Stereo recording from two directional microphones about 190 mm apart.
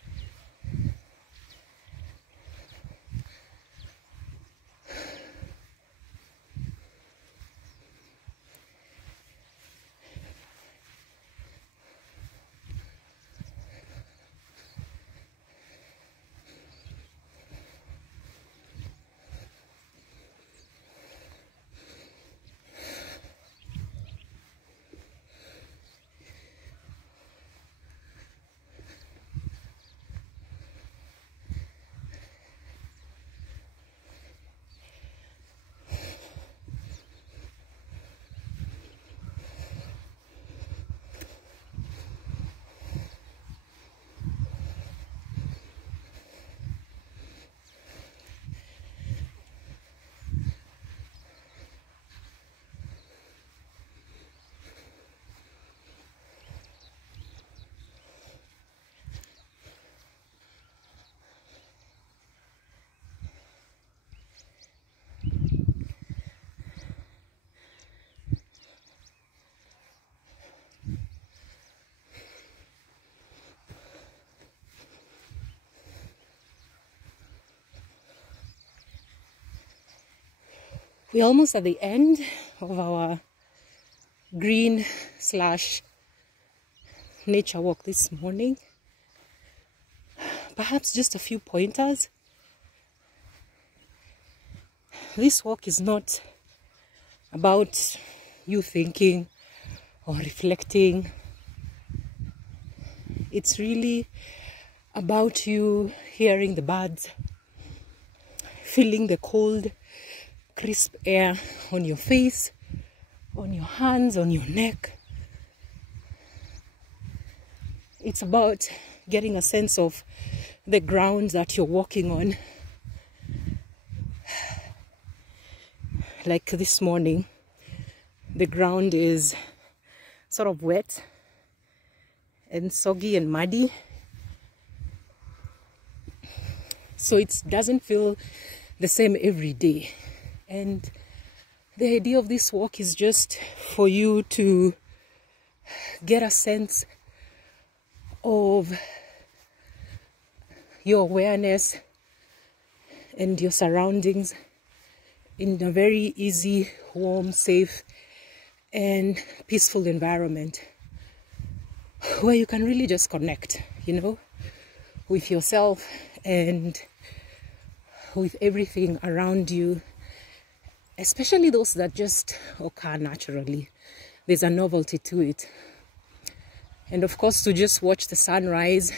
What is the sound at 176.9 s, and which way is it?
Speech, 55° left (ahead or behind).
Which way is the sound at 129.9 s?
5° left (ahead or behind).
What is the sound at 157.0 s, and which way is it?
Speech, 35° left (ahead or behind).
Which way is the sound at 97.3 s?
40° left (ahead or behind).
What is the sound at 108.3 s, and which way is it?
Speech, 40° left (ahead or behind).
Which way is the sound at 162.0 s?
50° left (ahead or behind).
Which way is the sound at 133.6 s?
25° left (ahead or behind).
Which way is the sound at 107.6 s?
45° left (ahead or behind).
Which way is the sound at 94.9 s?
30° left (ahead or behind).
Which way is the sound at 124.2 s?
50° left (ahead or behind).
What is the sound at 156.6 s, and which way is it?
Speech, 60° left (ahead or behind).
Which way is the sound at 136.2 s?
45° left (ahead or behind).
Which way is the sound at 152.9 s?
55° left (ahead or behind).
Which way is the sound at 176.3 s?
55° left (ahead or behind).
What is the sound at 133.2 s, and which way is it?
Speech, 10° left (ahead or behind).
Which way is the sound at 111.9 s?
45° left (ahead or behind).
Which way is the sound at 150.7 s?
60° left (ahead or behind).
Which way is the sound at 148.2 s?
55° left (ahead or behind).